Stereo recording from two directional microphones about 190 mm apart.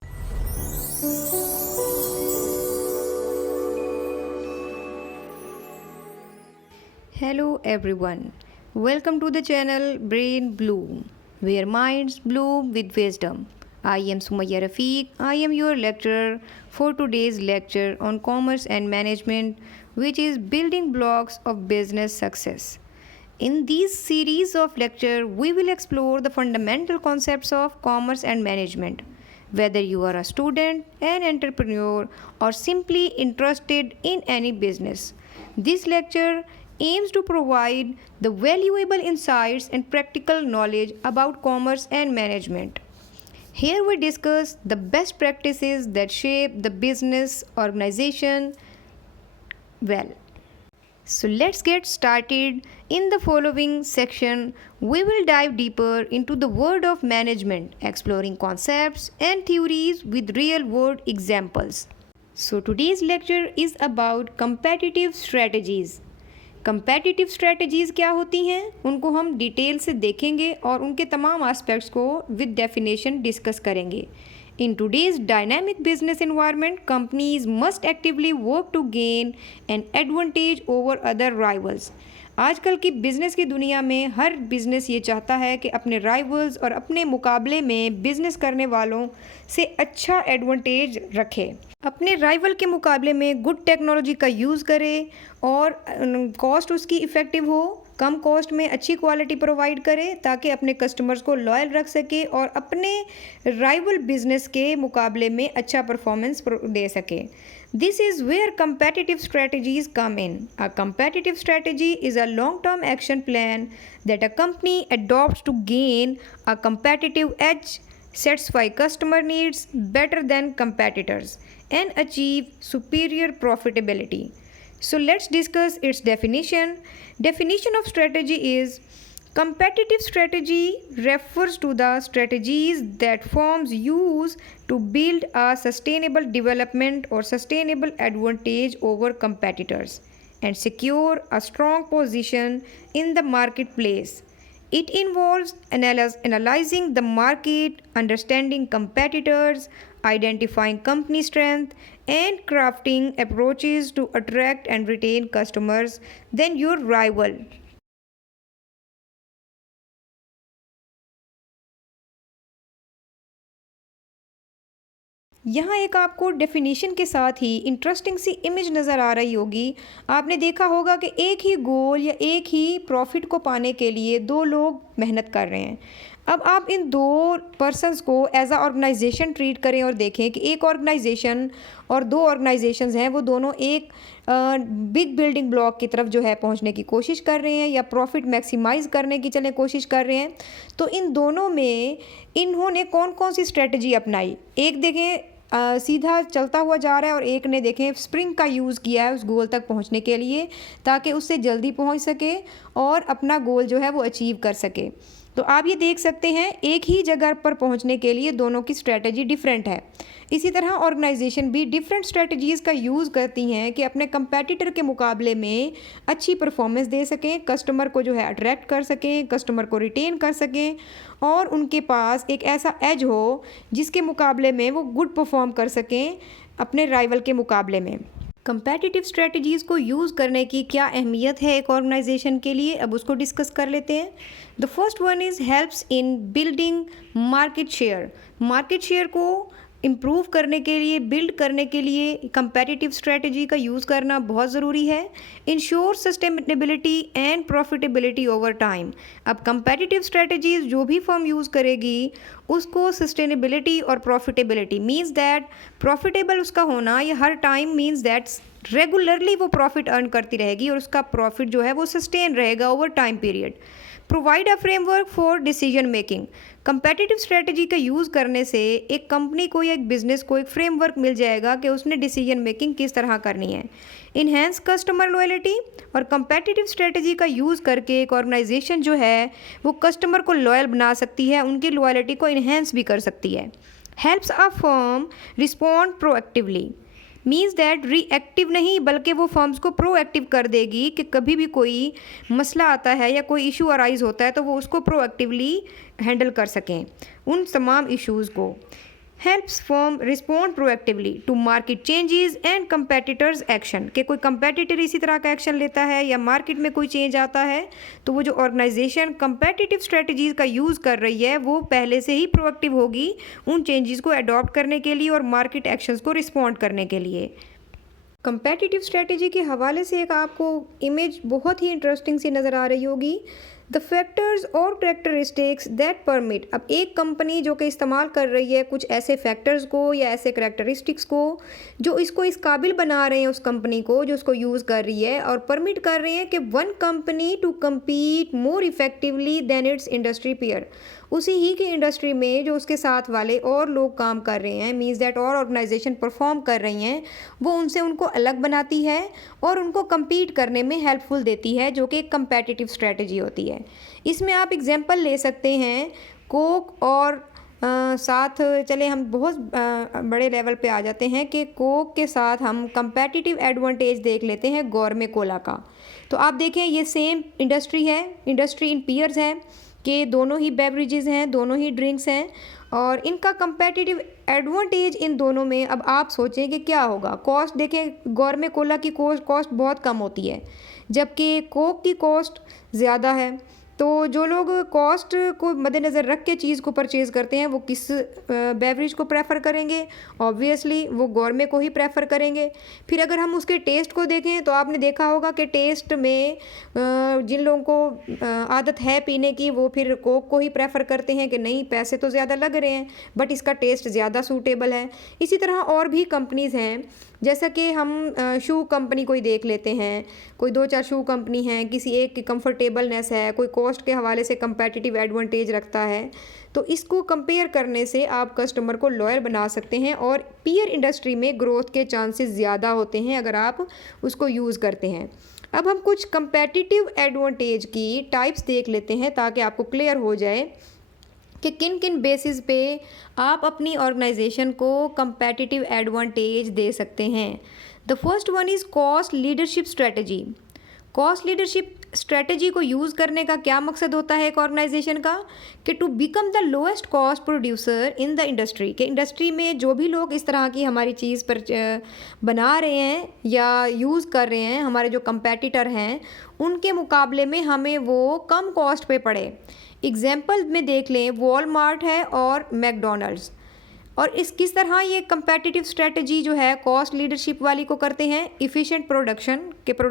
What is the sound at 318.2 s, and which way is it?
A woman's voice, 25° left (ahead or behind).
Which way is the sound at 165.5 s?
30° left (ahead or behind).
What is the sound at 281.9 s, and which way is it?
A woman's voice, 45° left (ahead or behind).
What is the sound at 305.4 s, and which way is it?
A woman's voice, 45° left (ahead or behind).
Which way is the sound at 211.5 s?
25° left (ahead or behind).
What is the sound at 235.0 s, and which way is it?
Speech, 30° left (ahead or behind).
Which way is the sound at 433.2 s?
30° left (ahead or behind).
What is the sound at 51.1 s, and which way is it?
A woman's voice, 45° left (ahead or behind).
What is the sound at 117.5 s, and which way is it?
A woman's voice, 50° left (ahead or behind).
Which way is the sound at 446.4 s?
25° left (ahead or behind).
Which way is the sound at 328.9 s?
15° left (ahead or behind).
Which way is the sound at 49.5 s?
40° left (ahead or behind).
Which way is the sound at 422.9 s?
20° left (ahead or behind).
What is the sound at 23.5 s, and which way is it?
A woman's voice, 45° left (ahead or behind).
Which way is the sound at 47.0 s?
45° left (ahead or behind).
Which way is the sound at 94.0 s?
40° left (ahead or behind).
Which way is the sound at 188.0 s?
25° left (ahead or behind).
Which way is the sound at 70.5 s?
30° left (ahead or behind).